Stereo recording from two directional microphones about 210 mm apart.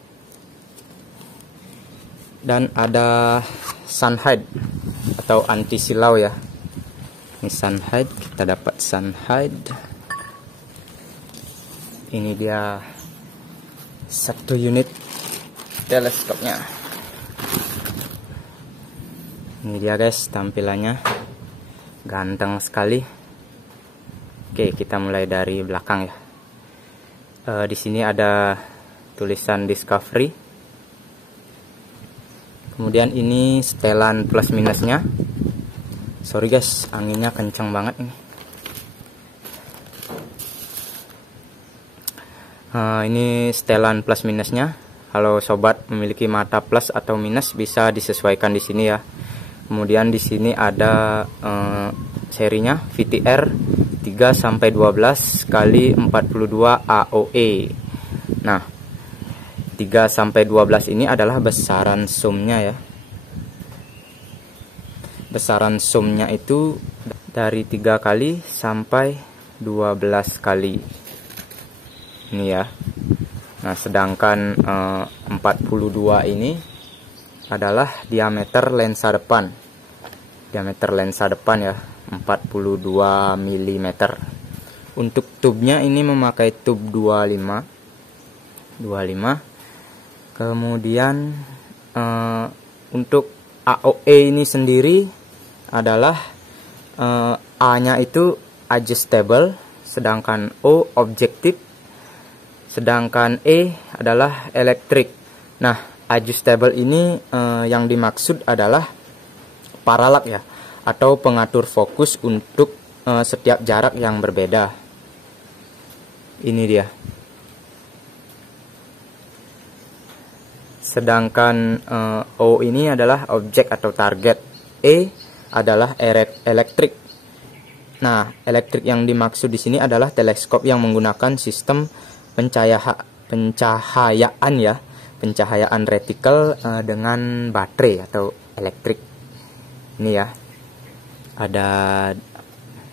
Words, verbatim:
Dan ada sunhide atau anti silau ya. Ini sunhide, kita dapat sunhide. Ini dia satu unit teleskopnya. Ini dia guys tampilannya, ganteng sekali. Oke, kita mulai dari belakang ya. E, di sini ada tulisan Discovery. Kemudian ini setelan plus minusnya. Sorry guys, anginnya kencang banget ini. Uh, ini setelan plus minusnya. Kalau sobat memiliki mata plus atau minus bisa disesuaikan di sini ya. Kemudian di sini ada uh, serinya V T R tiga sampai dua belas kali empat puluh dua A O E. Nah, tiga sampai dua belas ini adalah besaran zoomnya ya. Besaran zoomnya itu dari tiga kali sampai dua belas kali. Ini ya. Nah, sedangkan eh, empat puluh dua ini adalah diameter lensa depan. Diameter lensa depan ya, empat puluh dua milimeter. Untuk tube-nya ini memakai tube dua puluh lima. dua puluh lima. Kemudian uh, untuk A O E ini sendiri adalah uh, A-nya itu adjustable, sedangkan O objektif, sedangkan E adalah elektrik. Nah, adjustable ini uh, yang dimaksud adalah paralak ya, atau pengatur fokus untuk uh, setiap jarak yang berbeda. Ini dia. Sedangkan uh, O ini adalah objek atau target. E adalah elektrik. Nah, elektrik yang dimaksud di sini adalah teleskop yang menggunakan sistem pencahaya pencahayaan ya, pencahayaan retikel uh, dengan baterai atau elektrik. Ini ya. Ada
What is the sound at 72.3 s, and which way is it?
A man's voice, 5° left (ahead or behind).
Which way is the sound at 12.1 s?
25° left (ahead or behind).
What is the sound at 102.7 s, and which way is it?
Speech, 5° left (ahead or behind).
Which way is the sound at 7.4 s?
35° left (ahead or behind).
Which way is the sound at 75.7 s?
30° left (ahead or behind).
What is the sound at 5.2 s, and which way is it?
Speech, 25° left (ahead or behind).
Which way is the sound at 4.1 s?
15° left (ahead or behind).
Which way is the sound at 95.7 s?
25° left (ahead or behind).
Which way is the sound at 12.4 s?
10° left (ahead or behind).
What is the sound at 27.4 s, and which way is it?
Speech, 5° left (ahead or behind).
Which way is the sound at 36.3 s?
20° left (ahead or behind).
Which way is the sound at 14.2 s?
20° left (ahead or behind).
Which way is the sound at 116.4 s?
30° left (ahead or behind).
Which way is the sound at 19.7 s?
15° left (ahead or behind).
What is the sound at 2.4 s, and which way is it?
Speech, 35° left (ahead or behind).